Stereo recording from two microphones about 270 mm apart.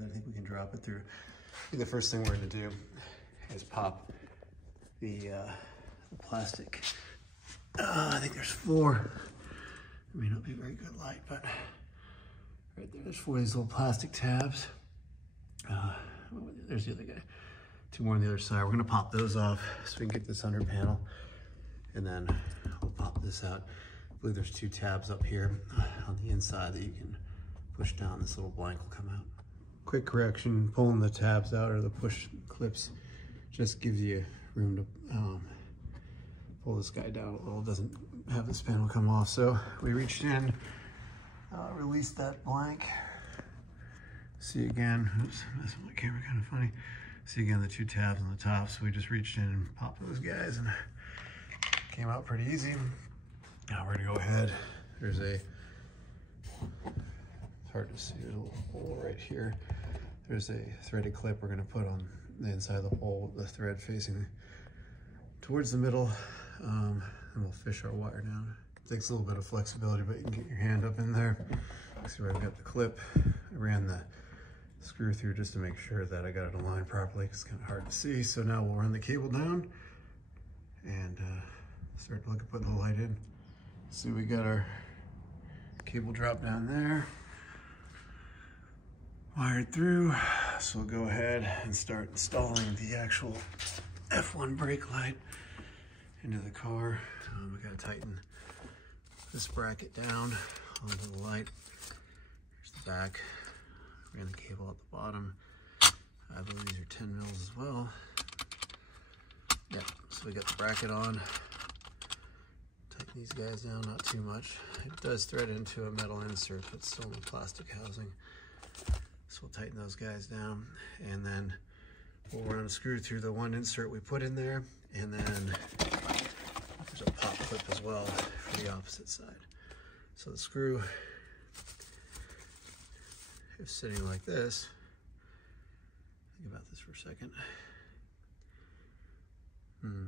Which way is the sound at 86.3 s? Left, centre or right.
Centre.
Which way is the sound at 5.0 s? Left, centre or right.
Centre.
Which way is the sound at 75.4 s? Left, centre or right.
Centre.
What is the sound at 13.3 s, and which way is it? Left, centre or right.
Speech, centre.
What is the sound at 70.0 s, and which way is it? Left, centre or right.
Speech, centre.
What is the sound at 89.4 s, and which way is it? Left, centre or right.
Speech, centre.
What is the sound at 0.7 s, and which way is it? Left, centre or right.
Speech, centre.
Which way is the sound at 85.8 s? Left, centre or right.
Centre.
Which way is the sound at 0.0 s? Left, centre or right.
Centre.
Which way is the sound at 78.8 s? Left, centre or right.
Centre.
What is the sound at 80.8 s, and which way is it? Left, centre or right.
Speech, centre.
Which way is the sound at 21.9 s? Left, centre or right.
Centre.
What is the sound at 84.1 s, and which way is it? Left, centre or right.
Speech, centre.